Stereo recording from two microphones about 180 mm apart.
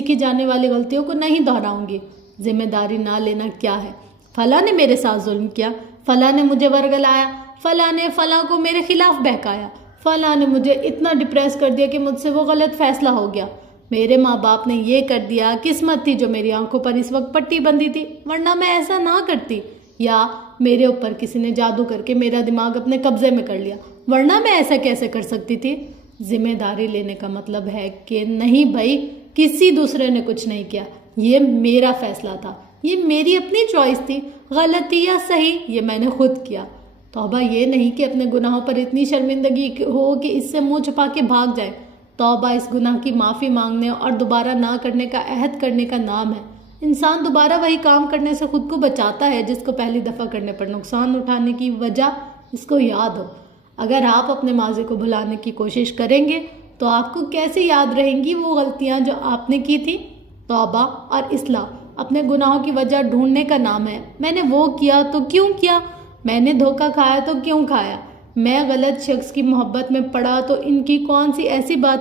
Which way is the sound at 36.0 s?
45° right (ahead or behind).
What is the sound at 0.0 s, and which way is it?
A woman's voice, 45° right (ahead or behind).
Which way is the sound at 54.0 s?
45° right (ahead or behind).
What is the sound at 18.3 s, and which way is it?
A woman's voice, 45° right (ahead or behind).